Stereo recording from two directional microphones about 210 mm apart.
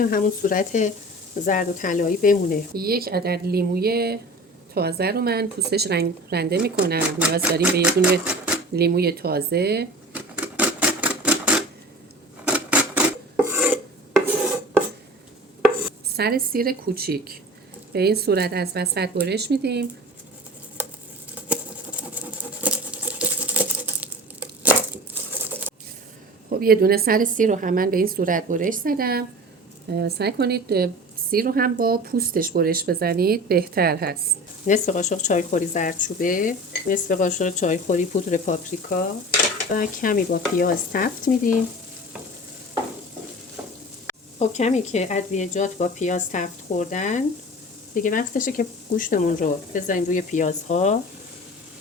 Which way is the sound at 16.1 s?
50° right (ahead or behind).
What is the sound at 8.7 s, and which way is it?
Speech, 50° right (ahead or behind).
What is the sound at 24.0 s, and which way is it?
Tearing, 5° right (ahead or behind).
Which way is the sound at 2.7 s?
45° right (ahead or behind).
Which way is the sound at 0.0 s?
40° left (ahead or behind).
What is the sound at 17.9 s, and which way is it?
Speech, 50° right (ahead or behind).